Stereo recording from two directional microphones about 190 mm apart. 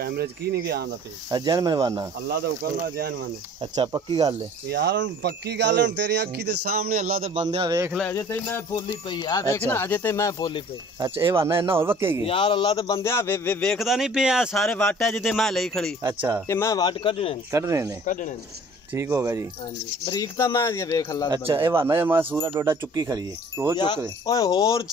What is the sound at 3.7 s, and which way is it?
Speech, 20° right (ahead or behind).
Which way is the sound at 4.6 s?
65° right (ahead or behind).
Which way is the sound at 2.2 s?
55° right (ahead or behind).